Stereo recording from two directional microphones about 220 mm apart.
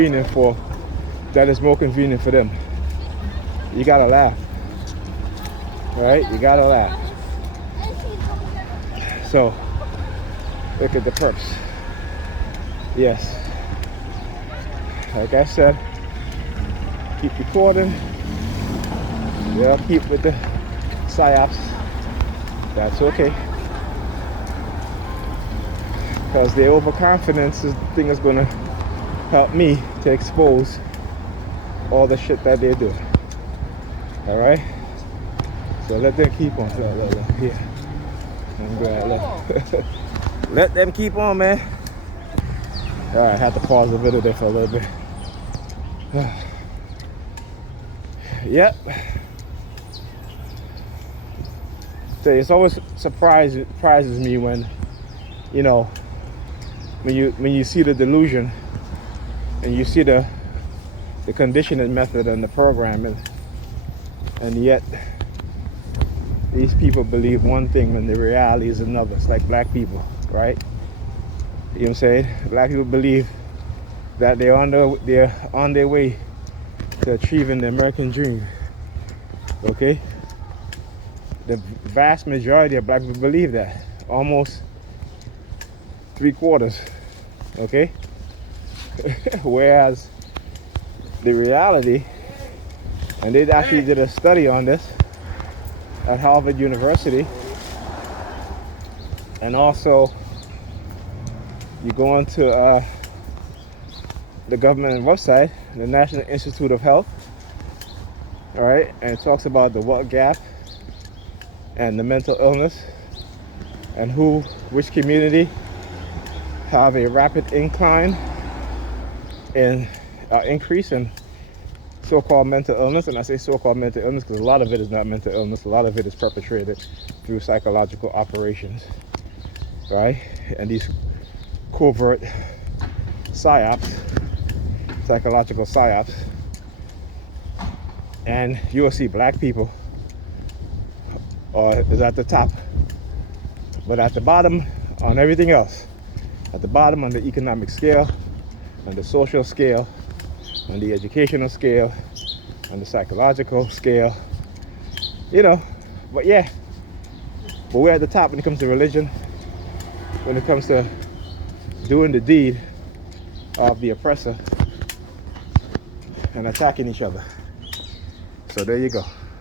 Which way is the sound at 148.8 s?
40° right (ahead or behind).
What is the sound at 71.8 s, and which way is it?
Speech, 35° right (ahead or behind).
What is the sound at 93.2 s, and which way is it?
Speech, 35° right (ahead or behind).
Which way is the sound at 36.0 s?
35° right (ahead or behind).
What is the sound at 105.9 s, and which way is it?
Speech, 35° right (ahead or behind).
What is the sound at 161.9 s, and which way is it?
Speech, 35° right (ahead or behind).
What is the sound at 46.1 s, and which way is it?
Speech, 40° right (ahead or behind).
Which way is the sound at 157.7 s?
35° right (ahead or behind).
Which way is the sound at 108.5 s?
35° right (ahead or behind).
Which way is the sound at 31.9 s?
35° right (ahead or behind).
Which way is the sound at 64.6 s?
35° right (ahead or behind).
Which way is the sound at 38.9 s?
35° right (ahead or behind).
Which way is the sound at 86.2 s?
35° right (ahead or behind).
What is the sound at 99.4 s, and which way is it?
Speech, 40° right (ahead or behind).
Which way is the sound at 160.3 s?
35° right (ahead or behind).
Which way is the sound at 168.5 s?
15° right (ahead or behind).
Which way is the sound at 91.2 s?
30° right (ahead or behind).